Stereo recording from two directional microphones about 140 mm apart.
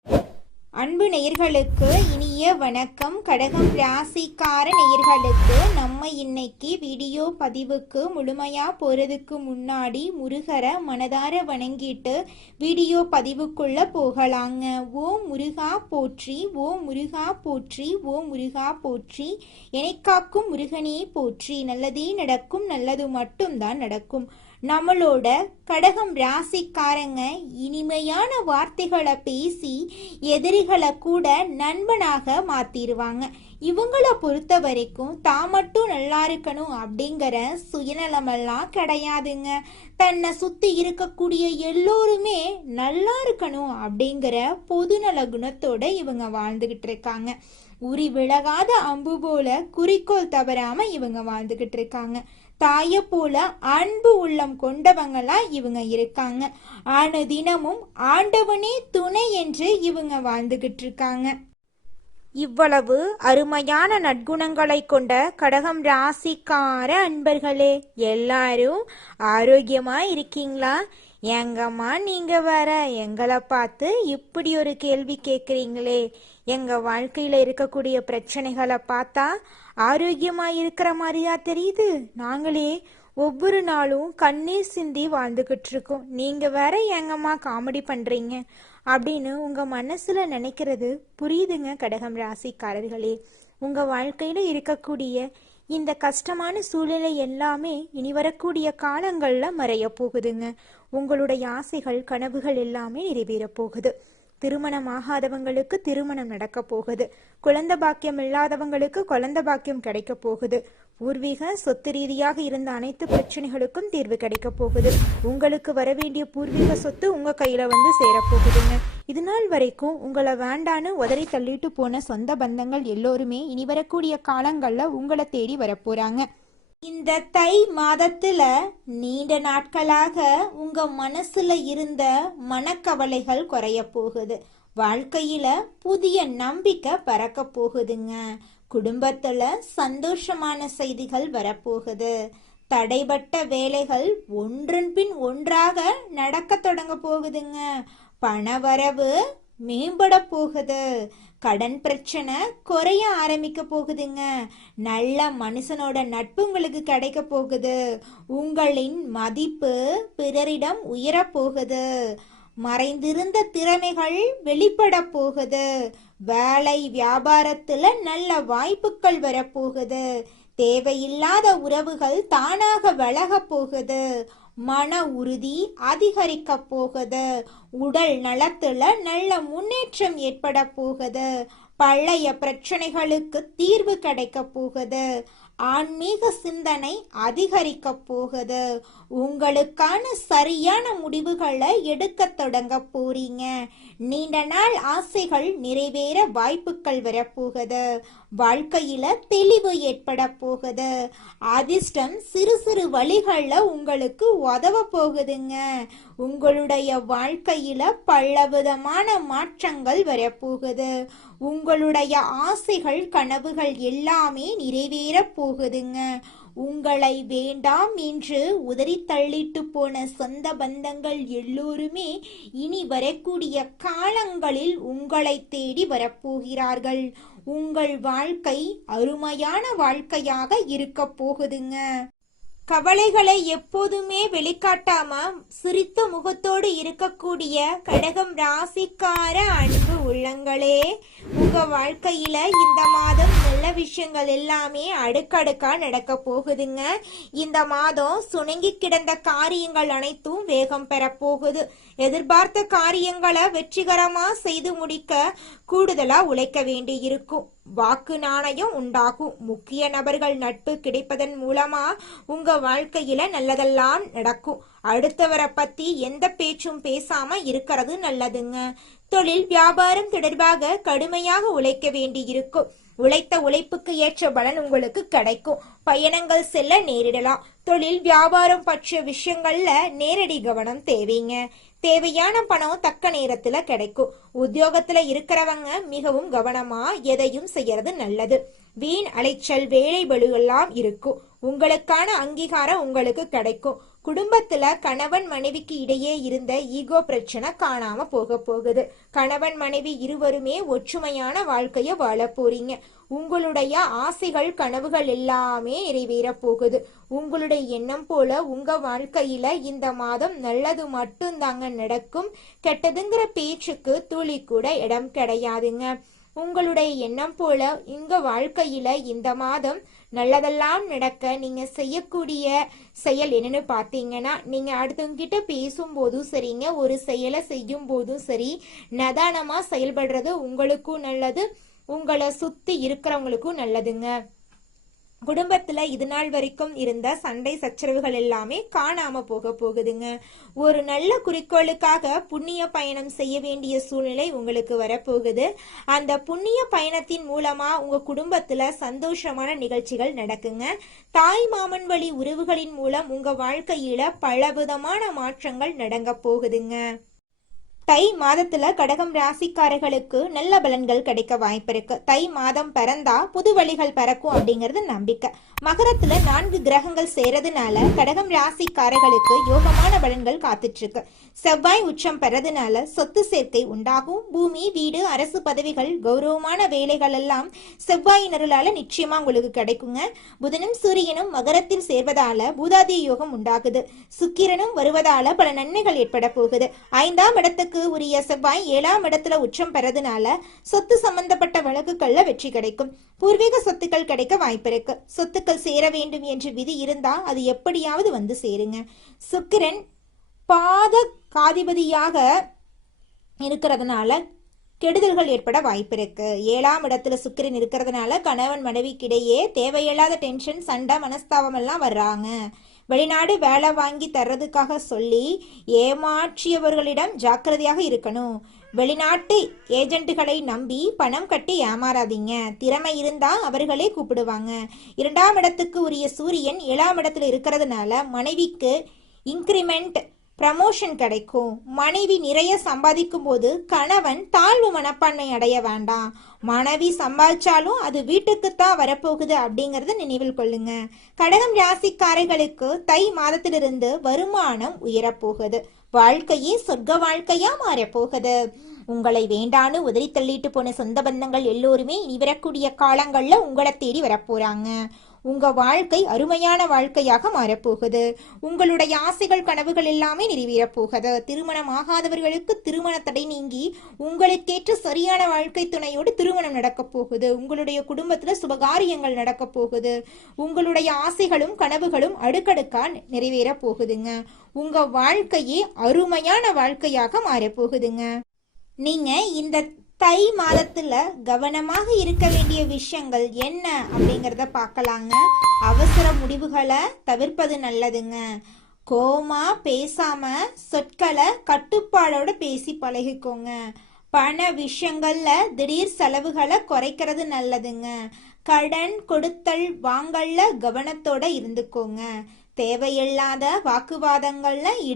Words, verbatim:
அன்பு நேயர்களுக்கு இனிய வணக்கம். கடகம் ராசிக்கார நேயர்களுக்கு நம்ம இன்னைக்கு வீடியோ பதிவுக்கு முழுமையா போறதுக்கு முன்னாடி முருகரை மனதார வணங்கிட்டு வீடியோ பதிவுக்குள்ள போகலாங்க. ஓ முருகா போற்றி, ஓ முருகா போற்றி, ஓ முருகா போற்றி, எனைக்காக்கும் முருகனே போற்றி. நல்லதே நடக்கும், நல்லது மட்டும்தான் நடக்கும். நம்மளோட கடகம் ராசிக்காரங்க இனிமையான வார்த்தைகளை பேசி எதிரிகளை கூட நண்பனாக மாத்திருவாங்க. இவங்களை பொறுத்த வரைக்கும் தான் மட்டும் நல்லா இருக்கணும் அப்படிங்கிற சுயநலமெல்லாம் கிடையாதுங்க. தன்னை சுத்தி இருக்கக்கூடிய எல்லோருமே நல்லா இருக்கணும் அப்படிங்கிற பொதுநல குணத்தோட இவங்க வாழ்ந்துகிட்டு இருக்காங்க. உரி விலகாத அம்பு போல குறிக்கோள் தவறாம இவங்க வாழ்ந்துகிட்டு இருக்காங்க. தாய போல அன்பு உள்ளம் கொண்டவங்களா இவங்க இருக்காங்க. ஆன தினமும் ஆண்டவனே துணை என்று இவங்க வாழ்ந்துகிட்டு இருக்காங்க. இவ்வளவு அருமையான நற்குணங்களை கொண்ட கடகம் ராசிக்கார அன்பர்களே, எல்லாரும் ஆரோக்கியமா இருக்கீங்களா? எங்கம்மா நீங்க வர எங்களை பார்த்து இப்படி ஒரு கேள்வி கேட்குறீங்களே. எங்க வாழ்க்கையில இருக்கக்கூடிய பிரச்சனைகளை பார்த்தா ஆரோக்கியமா இருக்கிற மாதிரியா தெரியுது? நாங்களே ஒவ்வொரு நாளும் கண்ணீர் சிந்தி வாழ்ந்துகிட்டு இருக்கோம். நீங்க வேற எங்கம்மா காமெடி பண்றீங்க அப்படின்னு உங்க மனசுல நினைக்கிறது புரியுதுங்க கடகம் ராசிக்காரர்களே. உங்க வாழ்க்கையில இருக்கக்கூடிய இந்த கஷ்டமான சூழ்நிலை எல்லாமே இனி வரக்கூடிய காலங்கள்ல மறைய போகுதுங்க. உங்களுடைய ஆசைகள் கனவுகள் எல்லாமே நிறைவேற போகுது. திருமணம் ஆகாதவங்களுக்கு திருமணம் நடக்க போகுது. குழந்தை பாக்கியம் இல்லாதவங்களுக்கு குழந்தை பாக்கியம் கிடைக்க போகுது. பூர்வீக சொத்து ரீதியாக இருந்த அனைத்து பிரச்சனைகளுக்கும் தீர்வு கிடைக்க போகுது. உங்களுக்கு வர வேண்டிய பூர்வீக சொத்து உங்க கையில வந்து சேரப்போகுதுங்க. இது நாள் வரைக்கும் உங்களை வேண்டான்னு உதறி தள்ளிட்டு போன சொந்த பந்தங்கள் எல்லோருமே இனி வரக்கூடிய காலங்கள்ல உங்களை தேடி வரப்போறாங்க. இந்த தை மாதத்துல நீண்ட நாட்களாக உங்க மனசுல இருந்த மனக்கவலைகள் குறைய போகுது. வாழ்க்கையில புதிய நம்பிக்கை பறக்க போகுதுங்க. குடும்பத்துல சந்தோஷமான செய்திகள் வரப்போகுது. தடைபட்ட வேலைகள் ஒன்றன் பின் ஒன்றாக நடக்க தொடங்க போகுதுங்க. பணவரவு மேம்பட போகுது. கடன் பிரச்சனை குறைய ஆரம்பிக்க போகுதுங்க. நல்ல மனுஷனோட நட்பு உங்களுக்கு கிடைக்க போகுது. உங்களின் மதிப்பு பிறரிடம் உயர போகுது. மறைந்திருந்த திறமைகள் வெளிப்பட போகுது. வேலை வியாபாரத்துல நல்ல வாய்ப்புகள் வரப்போகுது. தேவையில்லாத உறவுகள் தானாக விலக போகுது. மன உறுதி அதிகரிக்க போகுது. உடல் நலத்துல நல்ல முன்னேற்றம் ஏற்பட போகுது. பழைய பிரச்சனைகளுக்கு தீர்வு கிடைக்க போகுது. ஆன்மீக சிந்தனை அதிகரிக்க போகுது. உங்களுக்கான சரியான முடிவுகளை எடுக்க தொடங்க போறீங்க. நீண்ட நாள் ஆசைகள் நிறைவேற வாய்ப்புகள் வரப்போகுது. வாழ்க்கையில தெளிவு ஏற்பட போகுது. அதிர்ஷ்டம் சிறு சிறு வழிகள்ல உங்களுக்கு உதவ போகுதுங்க. உங்களுடைய வாழ்க்கையில பலவிதமான மாற்றங்கள் வரப்போகுது. உங்களுடைய ஆசைகள் கனவுகள் எல்லாமே நிறைவேற போகுதுங்க. உங்களை வேண்டாம் என்று உதறி தள்ளிட்டு போன சொந்த பந்தங்கள் எல்லோருமே இனி வரக்கூடிய காலங்களில் உங்களை தேடி வரப்போகிறார்கள். உங்கள் வாழ்க்கை அருமையான வாழ்க்கையாக இருக்க போகுதுங்க. கவலைகளை எப்போதுமே வெளிக்காட்டாம சிரித்த முகத்தோடு இருக்கக்கூடிய கடகம் ராசிக்கார அன்பு உள்ளங்களே, உங்க வாழ்க்கையில இந்த மாதம் நல்ல விஷயங்கள் எல்லாமே அடுக்கடுக்கா நடக்க போகுதுங்க. இந்த மாதம் சுணங்கி கிடந்த காரியங்கள் அனைத்தும் வேகம் பெற போகுது. எதிர்பார்த்த காரியங்களை வெற்றிகரமா செய்து முடிக்க கூடுதலா உழைக்க வேண்டி இருக்கும். வாக்கு நாணயம் உண்டாகும். முக்கிய நபர்கள் நட்பு கிடைப்பதன் மூலமா உங்க வாழ்க்கையில நல்லதெல்லாம் நடக்கும். அடுத்தவரை பத்தி எந்த பேச்சும் பேசாம இருக்கிறது நல்லதுங்க. தொழில் வியாபாரம் தொடர்பாக கடுமையாக உழைக்க வேண்டி இருக்கும். உழைத்த உழைப்புக்கு ஏற்ற பலன் உங்களுக்கு கிடைக்கும். பயணங்கள் செல்ல நேரிடலாம். தொழில் வியாபாரம் பற்றிய விஷயங்கள்ல நேரடி கவனம் தேவைங்க. தேவையான பணம் தக்க நேரத்துல கிடைக்கும். உத்தியோகத்துல இருக்கிறவங்க மிகவும் கவனமா எதையும் செய்யறது நல்லது. வீண் அலைச்சல் வேலை பளு எல்லாம் இருக்கும். உங்களுக்கான அங்கீகாரம் உங்களுக்கு கிடைக்கும். குடும்பத்துல கணவன் மனைவிக்கு இடையே இருந்த ஈகோ பிரச்சனை காணாம போக போகுது. கணவன் மனைவி இருவருமே ஒற்றுமையான வாழ்க்கைய வாழ போறீங்க. உங்களுடைய ஆசைகள் கனவுகள் எல்லாமே நிறைவேற போகுது. உங்களுடைய எண்ணம் போல உங்க வாழ்க்கையில இந்த மாதம் நல்லது மட்டும் தாங்க நடக்கும். கெட்டதுங்கிற பேச்சுக்கு துளி கூட இடம் கிடையாதுங்க. உங்களுடைய எண்ணம் போல உங்க வாழ்க்கையில இந்த மாதம் நல்லதெல்லாம் நடக்க நீங்க செய்யக்கூடிய செயல் என்னன்னு பாத்தீங்கன்னா, நீங்க அடுத்தவங்க கிட்ட பேசும் போதும் சரிங்க, ஒரு செயலை செய்யும் போதும் சரி, நிதானமா செயல்படுறது உங்களுக்கும் நல்லது, உங்களை சுத்தி இருக்கிறவங்களுக்கும் நல்லதுங்க. குடும்பத்துல இது நாள் வரைக்கும் இருந்த சண்டை சச்சரவுகள் எல்லாமே காணாம போக போகுதுங்க. ஒரு நல்ல குறிக்கோளுக்காக புண்ணிய பயணம் செய்ய வேண்டிய சூழ்நிலை உங்களுக்கு வரப்போகுது. அந்த புண்ணிய பயணத்தின் மூலமா உங்க குடும்பத்துல சந்தோஷமான நிகழ்ச்சிகள் நடக்குங்க. தாய் மாமன் வழி உறவுகளின் மூலம் உங்க வாழ்க்கையில பலவிதமான மாற்றங்கள் நடங்க போகுதுங்க. தை மாதத்துல கடகம் ராசிக்காரர்களுக்கு நல்ல பலன்கள் கிடைக்க வாய்ப்பு இருக்கு. தை மாதம் பிறந்தா புது வழிகள் பிறக்கும் அப்படிங்கிறது நம்பிக்கை. மகரத்துல நான்கு கிரகங்கள் சேரதுனால கடகம் ராசிக்காரர்களுக்கு யோகமான பலன்கள் காத்துட்டு இருக்கு. செவ்வாய் உச்சம் பெறதுனால சொத்து சேர்க்கை உண்டாகும். பூமி, வீடு, அரசு பதவிகள், கௌரவமான வேலைகள் எல்லாம் செவ்வாயின் அருளால நிச்சயமா உங்களுக்கு கிடைக்குங்க. புதனும் சூரியனும் மகரத்தில் சேர்வதால பூதாதி யோகம் உண்டாகுது. சுக்கிரனும் வருவதால பல நன்மைகள் ஏற்பட போகுது. ஐந்தாம் இடத்துக்கு உரிய செவ்வாய் ஏழாம் இடத்துல உச்சம் பெறதுனால சொத்து சம்பந்தப்பட்ட வழக்குகள்ல வெற்றி கிடைக்கும். பூர்வீக சொத்துக்கள் கிடைக்க வாய்ப்பு இருக்கு. சொத்துக்கள் சேர வேண்டும் என்று விதி இருந்தா அது எப்படியாவது வந்து சேருங்க. சுக்கிரன் பாத காதிபதியாக இருக்கிறதுனால கெடுதல்கள் ஏற்பட வாய்ப்பு இருக்கு. ஏழாம் இடத்துல சுக்கிரன் இருக்கிறதுனால கணவன் மனைவிக்கிடையே தேவையில்லாத டென்ஷன், சண்டை, மனஸ்தாபம் எல்லாம் வர்றாங்க. வெளிநாடு வேலை வாங்கி தர்றதுக்காக சொல்லி ஏமாற்றியவர்களிடம் ஜாக்கிரதையாக இருக்கணும். வெளிநாட்டு ஏஜென்ட்டுகளை நம்பி பணம் கட்டி ஏமாறாதீங்க. திறமை இருந்தா அவர்களே கூப்பிடுவாங்க. இரண்டாம் இடத்துக்கு உரிய சூரியன் ஏழாம் இடத்துல இருக்கிறதுனால மனைவிக்கு இன்கிரிமெண்ட், ப்ரமோஷன் கிடைக்கும். மனைவி நிறைய சம்பாதிக்கும் போது கணவன் தாழ்வு மனப்பான்மை அடைய வேண்டாம். மனைவி சம்பாதிச்சாலும் அது வீட்டுக்குத்தான் வரப்போகுது அப்படிங்கறத நினைவில் கொள்ளுங்க. கடகம் ராசிக்காரர்களுக்கு தை மாதத்திலிருந்து வருமானம் உயரப்போகுது. வாழ்க்கையே சொர்க்க வாழ்க்கையா மாறப்போகுது. உங்களை வேண்டான்னு உதறி தள்ளிட்டு போன சொந்த பந்தங்கள் எல்லோருமே இனி வரக்கூடிய காலங்கள்ல உங்களை தேடி வரப்போறாங்க. உங்க வாழ்க்கை அருமையான வாழ்க்கையாக மாறப்போகுது. உங்களுடைய ஆசைகள் கனவுகள் எல்லாமே நிறைவேறப் போகுது. திருமணம் ஆகாதவர்களுக்கு திருமண தடை நீங்கி உங்களுக்கேற்ற சரியான வாழ்க்கை துணையோடு திருமணம் நடக்க போகுது. உங்களுடைய குடும்பத்துல சுபகாரியங்கள் நடக்க போகுது. உங்களுடைய ஆசைகளும் கனவுகளும் அடுக்கடுக்கா நிறைவேற போகுதுங்க. உங்க வாழ்க்கையே அருமையான வாழ்க்கையாக மாறப்போகுதுங்க. நீங்க இந்த தை மாதத்துல கவனமாக இருக்க வேண்டிய விஷயங்கள் என்ன அப்படிங்கறத பார்க்கலாங்க. அவசர முடிவுகளை தவிர்ப்பது நல்லதுங்க. கோமா பேசாம சொற்களை கட்டுப்பாடோட பேசி பழகிக்கோங்க. பண விஷயங்கள்ல திடீர் செலவுகளை குறைக்கிறது நல்லதுங்க. கடன் கொடுத்தல் வாங்கல்ல கவனத்தோட இருந்துக்கோங்க. தேவையில்லாத வாக்குவாதங்கள்ல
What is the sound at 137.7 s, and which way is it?
Speech, 45° left (ahead or behind).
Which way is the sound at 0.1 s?
Centre (ahead or behind).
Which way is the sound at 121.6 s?
35° left (ahead or behind).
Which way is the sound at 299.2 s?
45° left (ahead or behind).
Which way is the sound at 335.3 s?
45° left (ahead or behind).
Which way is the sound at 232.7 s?
45° left (ahead or behind).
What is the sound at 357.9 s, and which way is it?
A woman's voice, 50° left (ahead or behind).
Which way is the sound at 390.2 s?
55° left (ahead or behind).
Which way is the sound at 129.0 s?
35° left (ahead or behind).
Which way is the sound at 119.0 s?
15° right (ahead or behind).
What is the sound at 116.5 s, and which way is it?
Speech, centre (ahead or behind).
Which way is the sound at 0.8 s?
50° left (ahead or behind).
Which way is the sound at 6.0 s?
50° left (ahead or behind).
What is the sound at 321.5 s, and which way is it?
A woman's voice, 45° left (ahead or behind).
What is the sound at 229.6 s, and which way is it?
A woman's voice, 65° left (ahead or behind).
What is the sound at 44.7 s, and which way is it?
A woman's voice, 35° left (ahead or behind).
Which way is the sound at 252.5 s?
45° left (ahead or behind).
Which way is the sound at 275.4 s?
35° left (ahead or behind).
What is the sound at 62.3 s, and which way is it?
A woman's voice, 10° right (ahead or behind).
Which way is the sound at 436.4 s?
50° left (ahead or behind).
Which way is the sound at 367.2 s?
55° left (ahead or behind).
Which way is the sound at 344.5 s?
50° left (ahead or behind).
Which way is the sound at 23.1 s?
50° left (ahead or behind).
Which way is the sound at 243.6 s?
50° left (ahead or behind).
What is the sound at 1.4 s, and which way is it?
A woman's voice, 50° left (ahead or behind).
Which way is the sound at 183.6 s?
45° left (ahead or behind).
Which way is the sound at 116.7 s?
10° right (ahead or behind).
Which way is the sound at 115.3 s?
15° right (ahead or behind).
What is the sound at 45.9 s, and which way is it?
A woman's voice, 45° left (ahead or behind).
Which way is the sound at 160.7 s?
45° left (ahead or behind).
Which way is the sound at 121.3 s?
15° left (ahead or behind).